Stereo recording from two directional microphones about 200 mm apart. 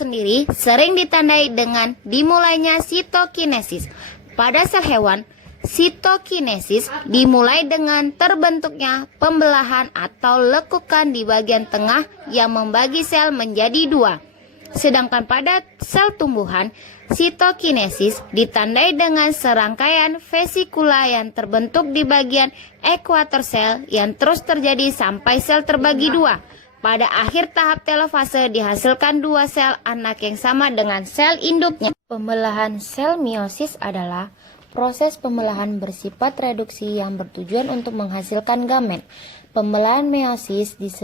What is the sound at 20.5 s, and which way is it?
A woman's voice, 40° left (ahead or behind).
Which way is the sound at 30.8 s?
15° left (ahead or behind).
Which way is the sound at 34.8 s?
25° left (ahead or behind).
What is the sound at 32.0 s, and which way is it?
A woman's voice, 5° left (ahead or behind).